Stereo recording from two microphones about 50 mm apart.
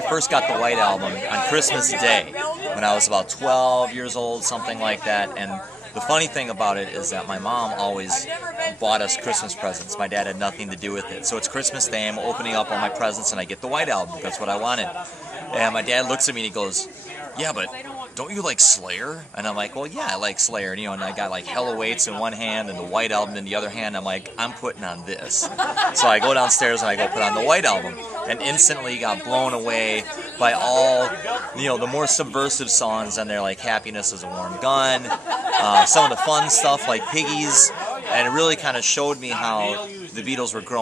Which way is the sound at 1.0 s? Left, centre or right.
Left.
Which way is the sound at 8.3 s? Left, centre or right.
Left.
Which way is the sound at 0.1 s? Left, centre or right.
Centre.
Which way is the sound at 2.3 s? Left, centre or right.
Left.